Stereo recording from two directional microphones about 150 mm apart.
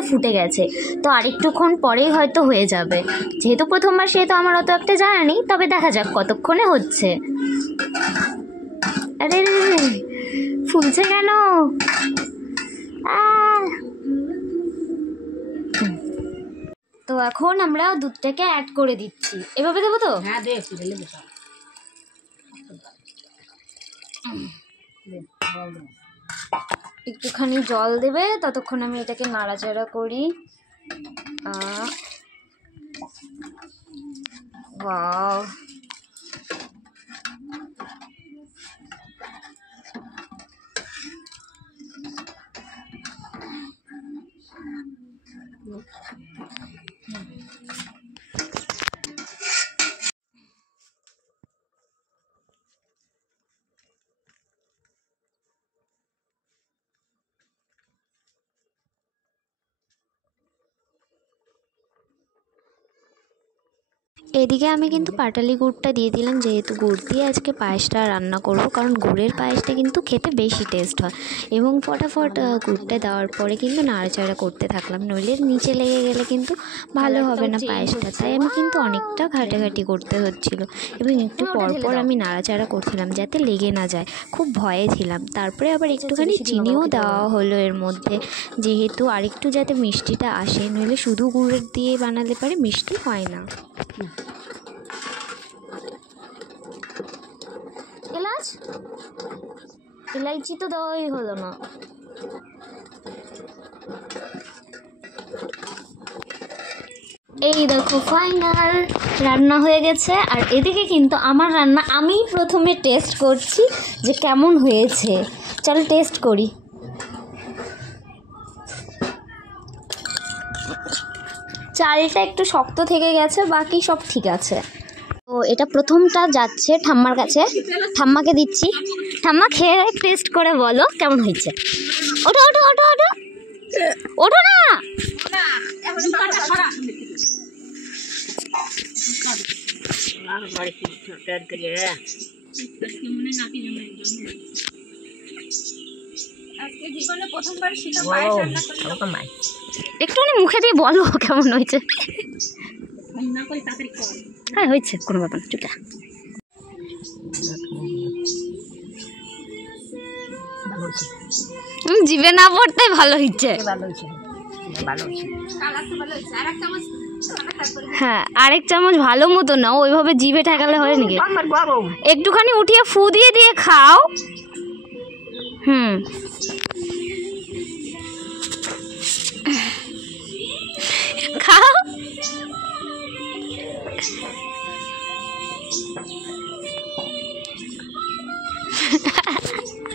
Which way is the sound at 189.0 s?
20° right (ahead or behind).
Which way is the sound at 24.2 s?
30° right (ahead or behind).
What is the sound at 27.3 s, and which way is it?
Speech, 25° right (ahead or behind).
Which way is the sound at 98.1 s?
20° right (ahead or behind).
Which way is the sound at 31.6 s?
25° right (ahead or behind).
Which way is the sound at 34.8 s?
25° right (ahead or behind).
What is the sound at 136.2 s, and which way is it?
A woman's voice, 30° left (ahead or behind).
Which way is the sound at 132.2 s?
35° right (ahead or behind).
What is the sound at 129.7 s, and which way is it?
A woman's voice, 45° left (ahead or behind).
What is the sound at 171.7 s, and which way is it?
Speech, 15° right (ahead or behind).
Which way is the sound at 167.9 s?
15° right (ahead or behind).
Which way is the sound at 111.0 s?
10° right (ahead or behind).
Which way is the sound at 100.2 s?
20° right (ahead or behind).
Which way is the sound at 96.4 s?
Centre (ahead or behind).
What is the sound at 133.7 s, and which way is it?
A woman's voice, 15° right (ahead or behind).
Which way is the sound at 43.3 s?
20° right (ahead or behind).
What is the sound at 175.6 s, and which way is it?
Speech, 5° right (ahead or behind).